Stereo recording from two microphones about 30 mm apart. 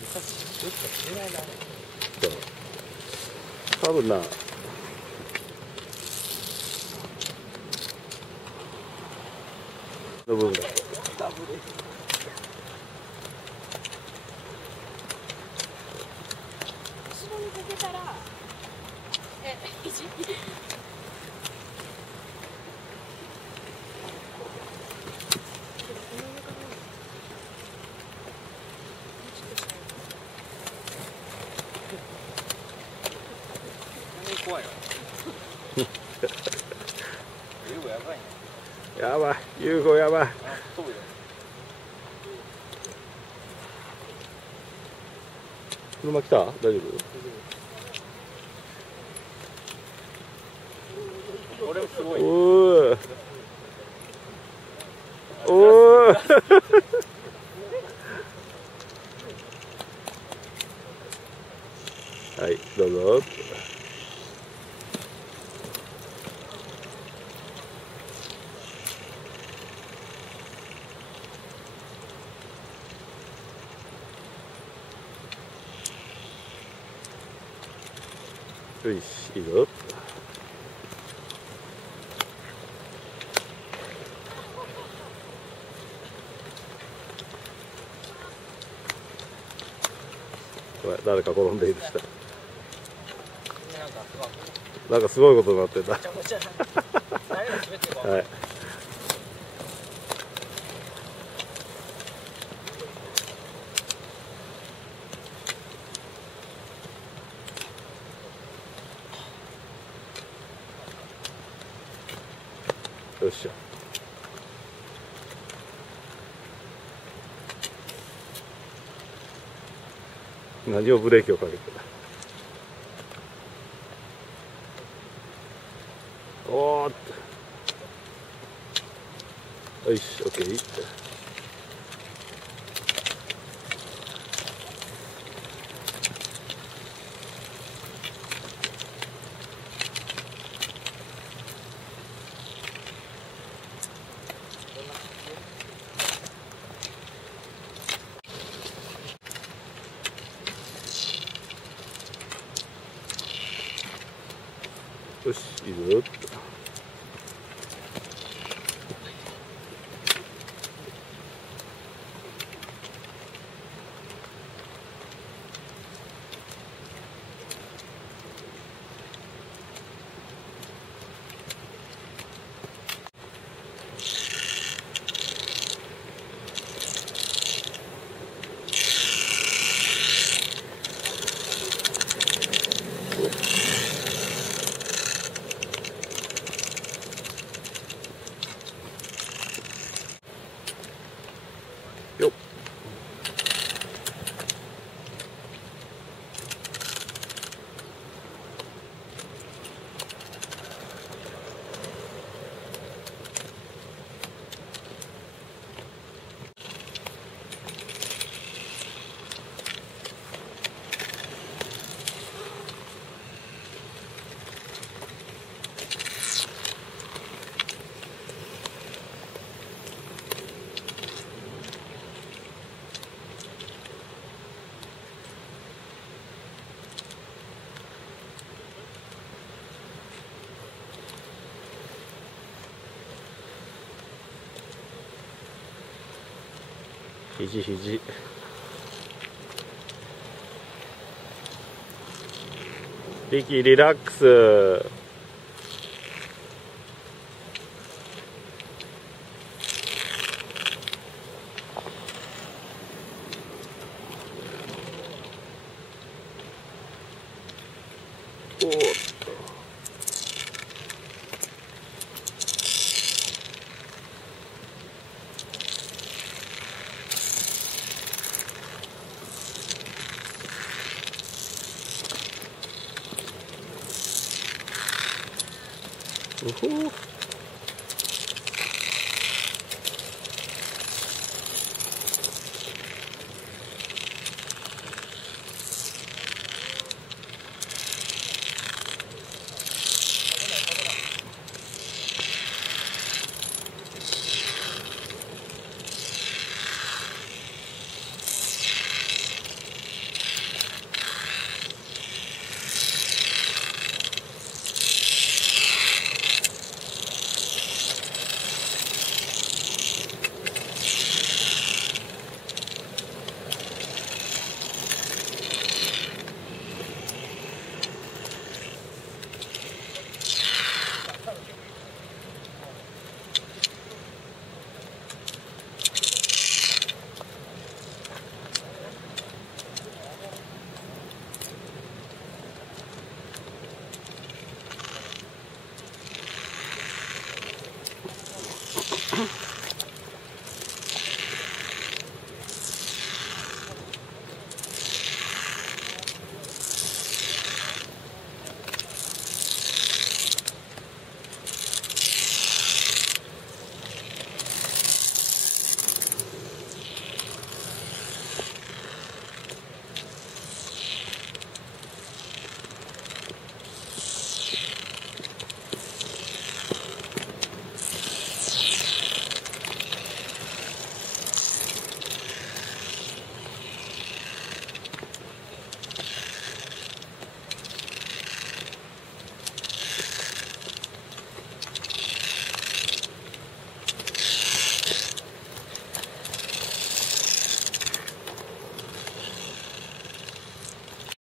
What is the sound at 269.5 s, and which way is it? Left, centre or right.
Coin, centre.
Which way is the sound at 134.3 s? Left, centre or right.
Right.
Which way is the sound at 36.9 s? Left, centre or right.
Centre.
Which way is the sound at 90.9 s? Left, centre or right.
Centre.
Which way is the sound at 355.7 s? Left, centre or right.
Left.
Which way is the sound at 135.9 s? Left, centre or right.
Right.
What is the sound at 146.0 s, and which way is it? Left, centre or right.
Boat, right.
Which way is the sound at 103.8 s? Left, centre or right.
Right.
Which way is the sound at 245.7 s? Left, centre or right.
Centre.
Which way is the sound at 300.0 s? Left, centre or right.
Centre.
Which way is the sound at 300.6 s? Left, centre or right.
Centre.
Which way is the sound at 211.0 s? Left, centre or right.
Left.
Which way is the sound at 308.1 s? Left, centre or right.
Left.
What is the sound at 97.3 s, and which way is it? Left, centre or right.
Speech, centre.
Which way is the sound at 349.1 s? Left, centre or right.
Centre.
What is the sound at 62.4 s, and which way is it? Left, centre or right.
Mechanisms, centre.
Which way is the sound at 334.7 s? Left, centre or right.
Centre.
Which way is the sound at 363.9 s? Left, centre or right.
Centre.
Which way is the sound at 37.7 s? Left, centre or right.
Centre.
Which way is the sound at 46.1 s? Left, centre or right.
Centre.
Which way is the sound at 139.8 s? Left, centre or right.
Centre.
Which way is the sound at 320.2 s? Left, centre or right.
Centre.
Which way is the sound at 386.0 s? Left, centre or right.
Left.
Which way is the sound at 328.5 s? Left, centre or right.
Left.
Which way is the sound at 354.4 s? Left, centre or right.
Left.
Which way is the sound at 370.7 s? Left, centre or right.
Left.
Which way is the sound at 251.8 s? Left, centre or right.
Left.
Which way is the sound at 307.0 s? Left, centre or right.
Centre.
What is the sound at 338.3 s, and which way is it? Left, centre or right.
Chicken, centre.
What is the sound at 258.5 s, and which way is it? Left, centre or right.
Speech, centre.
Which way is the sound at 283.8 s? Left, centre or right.
Centre.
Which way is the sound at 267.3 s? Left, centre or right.
Left.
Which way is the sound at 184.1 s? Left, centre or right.
Centre.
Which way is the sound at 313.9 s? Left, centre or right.
Left.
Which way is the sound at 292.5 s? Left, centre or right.
Left.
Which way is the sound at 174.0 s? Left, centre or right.
Centre.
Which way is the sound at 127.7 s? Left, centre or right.
Right.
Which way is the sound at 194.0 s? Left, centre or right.
Centre.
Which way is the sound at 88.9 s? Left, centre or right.
Right.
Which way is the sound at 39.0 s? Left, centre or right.
Centre.